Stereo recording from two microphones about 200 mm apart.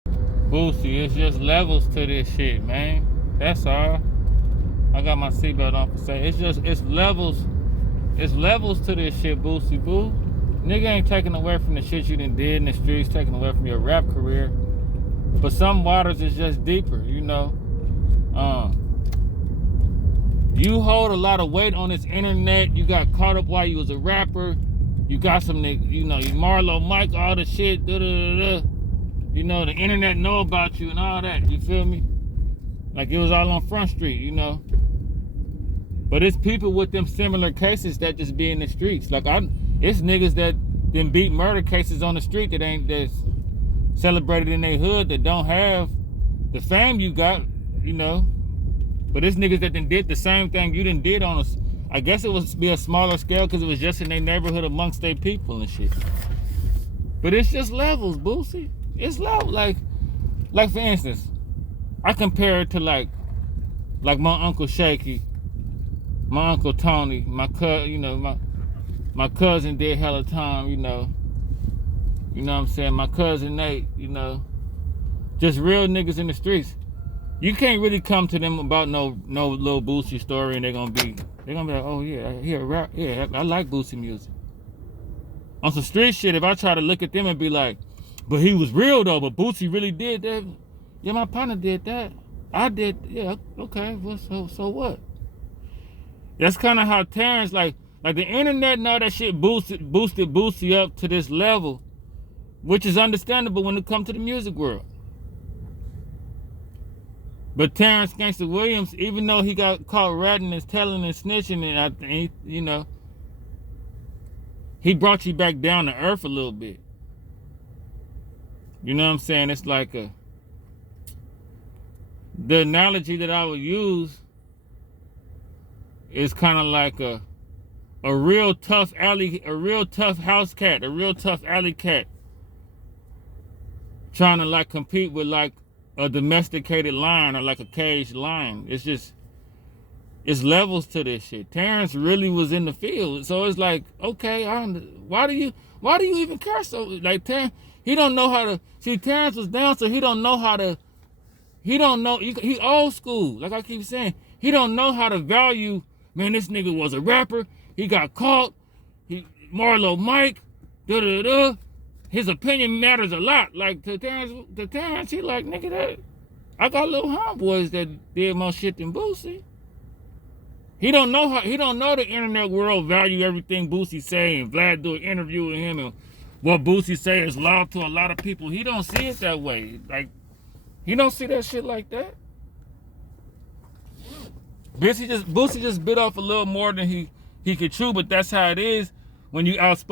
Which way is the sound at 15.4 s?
15° right (ahead or behind).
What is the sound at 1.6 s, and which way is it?
Speech, 10° right (ahead or behind).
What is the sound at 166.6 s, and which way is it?
Speech, 10° right (ahead or behind).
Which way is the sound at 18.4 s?
15° right (ahead or behind).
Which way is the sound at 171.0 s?
15° right (ahead or behind).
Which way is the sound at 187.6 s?
90° left.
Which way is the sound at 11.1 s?
10° right (ahead or behind).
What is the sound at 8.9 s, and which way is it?
Speech, 10° right (ahead or behind).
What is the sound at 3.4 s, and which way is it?
Speech, 10° right (ahead or behind).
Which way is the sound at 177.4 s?
15° right (ahead or behind).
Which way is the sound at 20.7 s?
20° right (ahead or behind).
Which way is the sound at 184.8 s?
10° right (ahead or behind).